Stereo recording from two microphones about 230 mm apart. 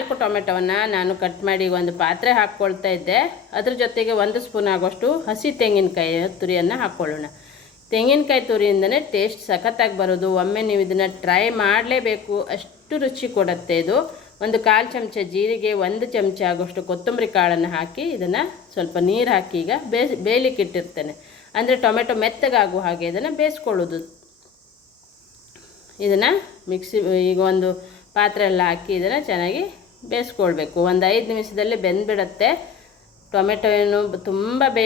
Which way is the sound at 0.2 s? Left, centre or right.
Centre.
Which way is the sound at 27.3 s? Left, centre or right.
Centre.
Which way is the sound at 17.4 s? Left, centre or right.
Centre.